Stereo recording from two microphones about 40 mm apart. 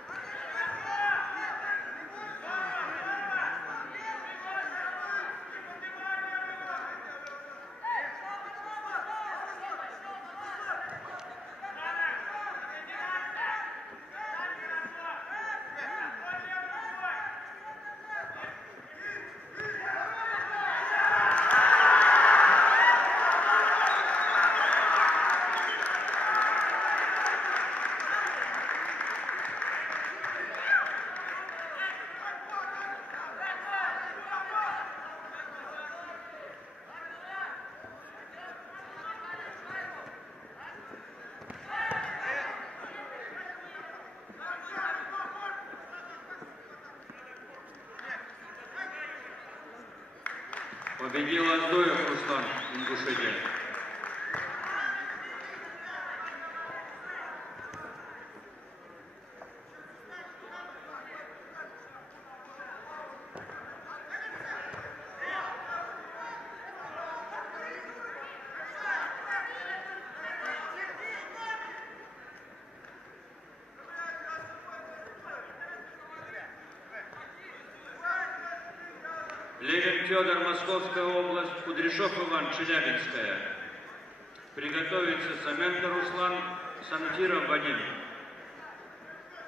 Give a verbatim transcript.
Победил Андоев Руслан, Ингушетия. Левин Федор, Московская область, Кудряшов Иван, Челябинская. Приготовиться Саменко Руслан, Самтиров Вадим.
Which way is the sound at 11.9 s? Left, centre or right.
Left.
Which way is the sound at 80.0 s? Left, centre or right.
Centre.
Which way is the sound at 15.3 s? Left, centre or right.
Centre.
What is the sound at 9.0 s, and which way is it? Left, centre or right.
Chatter, centre.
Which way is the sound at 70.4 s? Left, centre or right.
Centre.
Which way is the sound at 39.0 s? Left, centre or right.
Centre.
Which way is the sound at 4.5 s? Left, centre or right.
Left.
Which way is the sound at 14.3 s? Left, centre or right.
Left.